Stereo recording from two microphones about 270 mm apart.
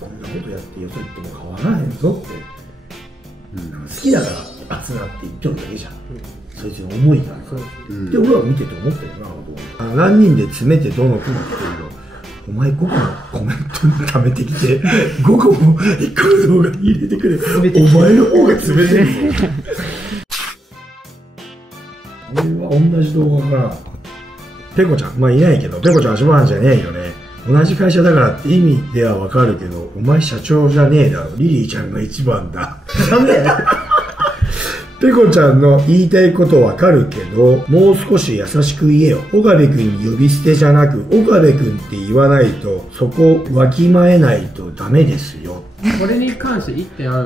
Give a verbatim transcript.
こんなことやってよそ行っても変わらへんぞって、うん、好きだから集まって言っちゃうだけじゃん、うん、そいつの思いがあるから、うん、で俺は見てて思ったよな。何人で詰めてどの子もっていうのお前ごこのコメントに貯めてきてごこもいっこの動画に入れてくれ、お前の方が詰めてるぞ俺は同じ動画からペコちゃん、まあいないけどペコちゃん足場なんじゃねえよね。同じ会社だからって意味ではわかるけど、お前社長じゃねえだろ、リリーちゃんが一番だなんでペコちゃんの言いたいことわかるけど、もう少し優しく言えよ。岡部くんに呼び捨てじゃなく、岡部くんって言わないと、そこわきまえないとダメですよ。これに関していってんある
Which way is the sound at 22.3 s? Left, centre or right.
Centre.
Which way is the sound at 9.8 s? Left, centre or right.
Centre.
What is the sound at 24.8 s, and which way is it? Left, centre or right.
Speech, centre.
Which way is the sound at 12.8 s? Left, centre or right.
Centre.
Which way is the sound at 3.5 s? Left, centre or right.
Centre.